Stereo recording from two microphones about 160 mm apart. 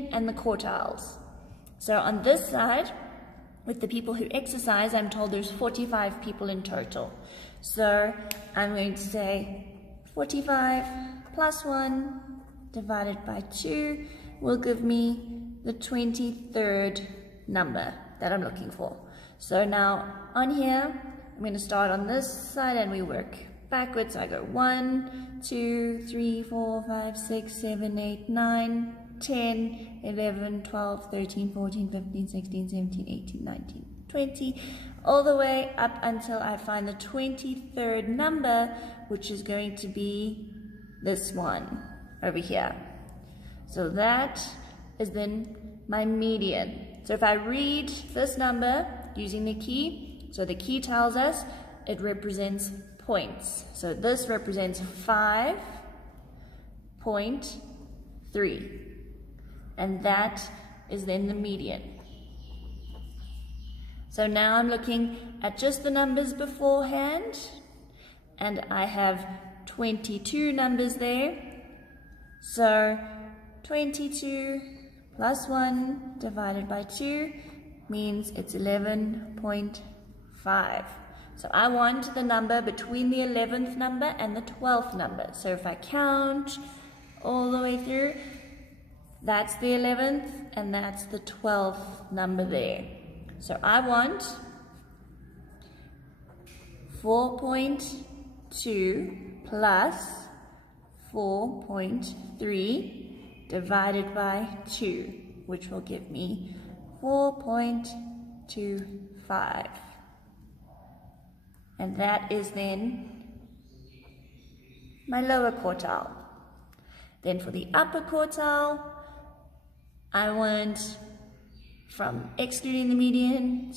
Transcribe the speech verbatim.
and the quartiles. So on this side, with the people who exercise, I'm told there's forty-five people in total. So I'm going to say forty-five plus one divided by two will give me the twenty-third number that I'm looking for. So now on here, I'm going to start on this side and we work backwards. So I go one, two, three, four, five, six, seven, eight, nine, ten, eleven, twelve, thirteen, fourteen, fifteen, sixteen, seventeen, eighteen, nineteen, twenty, all the way up until I find the twenty-third number, which is going to be this one over here. So that is then my median. So if I read this number using the key, so the key tells us it represents points. So this represents five point three. And that is then the median. So now I'm looking at just the numbers beforehand, and I have twenty-two numbers there. So twenty-two plus one divided by two means it's eleven point five. So I want the number between the eleventh number and the twelfth number. So if I count all the way through, that's the eleventh and that's the twelfth number there. So I want four point two plus four point three divided by two, which will give me four point two five. And that is then my lower quartile. Then for the upper quartile, I want from excluding the median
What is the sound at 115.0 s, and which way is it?
A woman's voice, 20° left (ahead or behind).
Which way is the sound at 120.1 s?
30° left (ahead or behind).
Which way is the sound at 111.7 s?
25° left (ahead or behind).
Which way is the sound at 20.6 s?
30° left (ahead or behind).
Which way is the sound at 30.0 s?
30° left (ahead or behind).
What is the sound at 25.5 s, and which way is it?
A woman's voice, 30° left (ahead or behind).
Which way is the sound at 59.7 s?
25° left (ahead or behind).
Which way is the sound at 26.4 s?
30° left (ahead or behind).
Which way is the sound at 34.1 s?
30° left (ahead or behind).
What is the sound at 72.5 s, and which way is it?
A woman's voice, 25° left (ahead or behind).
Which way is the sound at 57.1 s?
30° left (ahead or behind).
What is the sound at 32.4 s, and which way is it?
Music, 30° left (ahead or behind).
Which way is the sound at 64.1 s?
30° left (ahead or behind).